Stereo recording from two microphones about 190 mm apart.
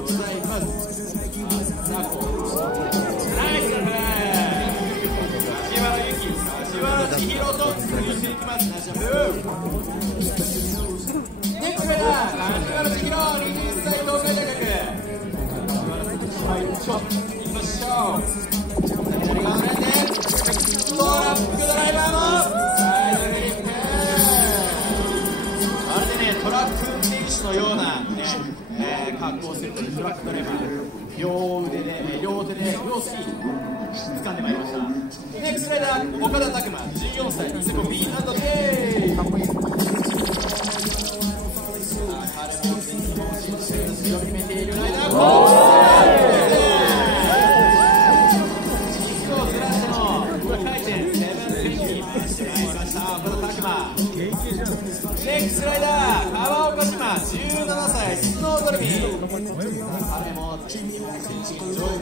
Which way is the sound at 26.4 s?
20° left (ahead or behind).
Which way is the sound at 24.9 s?
25° right (ahead or behind).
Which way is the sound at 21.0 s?
20° left (ahead or behind).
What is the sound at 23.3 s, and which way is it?
Music, 25° right (ahead or behind).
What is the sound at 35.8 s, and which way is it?
Speech, 20° left (ahead or behind).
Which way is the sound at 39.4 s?
20° left (ahead or behind).